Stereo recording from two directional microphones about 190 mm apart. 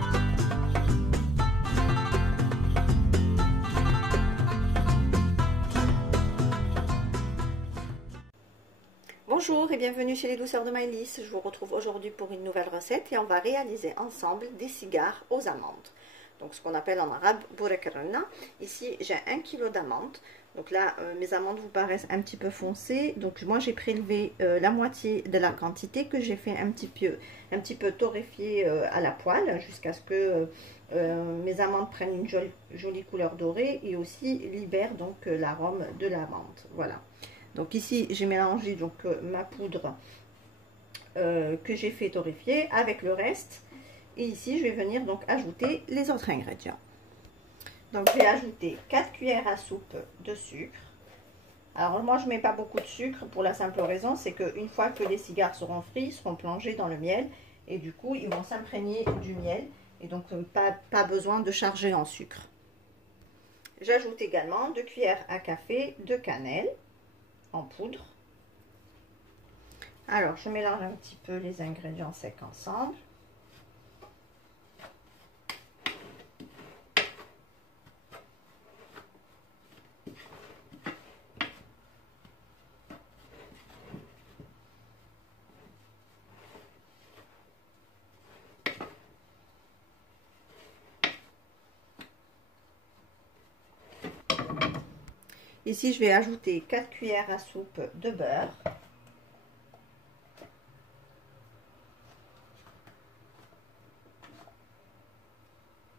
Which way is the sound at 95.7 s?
50° right (ahead or behind).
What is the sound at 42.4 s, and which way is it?
A woman's voice, 50° right (ahead or behind).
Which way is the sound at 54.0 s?
35° right (ahead or behind).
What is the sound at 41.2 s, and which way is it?
Speech, 45° right (ahead or behind).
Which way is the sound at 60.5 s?
50° right (ahead or behind).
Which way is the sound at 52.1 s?
35° right (ahead or behind).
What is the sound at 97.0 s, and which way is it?
Speech, 35° right (ahead or behind).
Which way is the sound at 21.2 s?
60° right (ahead or behind).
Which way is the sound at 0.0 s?
Centre (ahead or behind).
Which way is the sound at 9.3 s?
40° right (ahead or behind).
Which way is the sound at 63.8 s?
50° right (ahead or behind).